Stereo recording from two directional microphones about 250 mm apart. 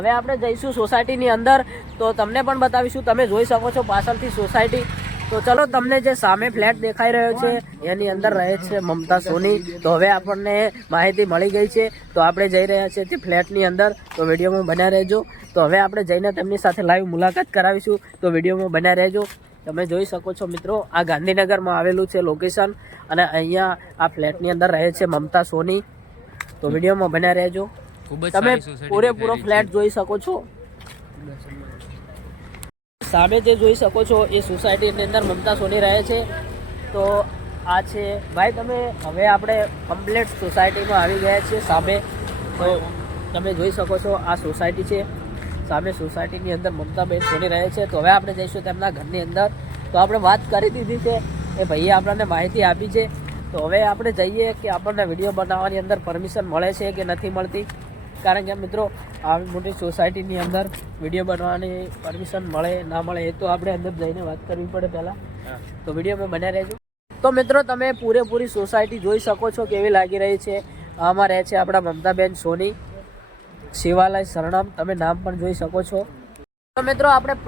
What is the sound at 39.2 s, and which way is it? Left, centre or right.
Speech, centre.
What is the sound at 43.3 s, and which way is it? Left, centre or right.
Speech, centre.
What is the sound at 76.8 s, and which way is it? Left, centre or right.
Speech, centre.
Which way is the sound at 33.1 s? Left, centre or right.
Right.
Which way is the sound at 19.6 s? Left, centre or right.
Centre.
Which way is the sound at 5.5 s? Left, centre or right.
Centre.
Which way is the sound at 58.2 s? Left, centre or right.
Centre.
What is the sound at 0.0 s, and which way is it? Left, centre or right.
Speech, centre.